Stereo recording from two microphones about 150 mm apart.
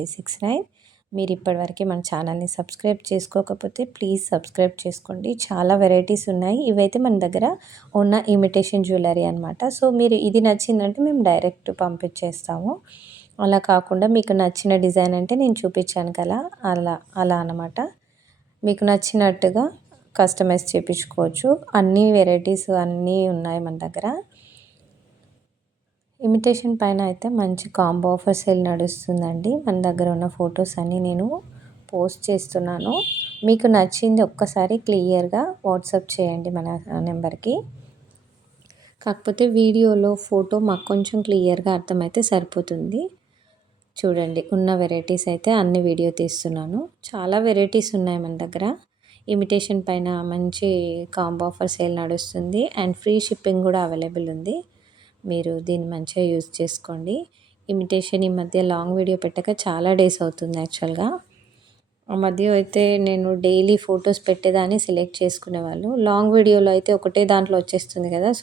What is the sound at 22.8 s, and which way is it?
A woman's voice, 20° right (ahead or behind).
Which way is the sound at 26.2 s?
20° right (ahead or behind).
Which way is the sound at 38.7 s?
25° right (ahead or behind).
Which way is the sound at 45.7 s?
30° right (ahead or behind).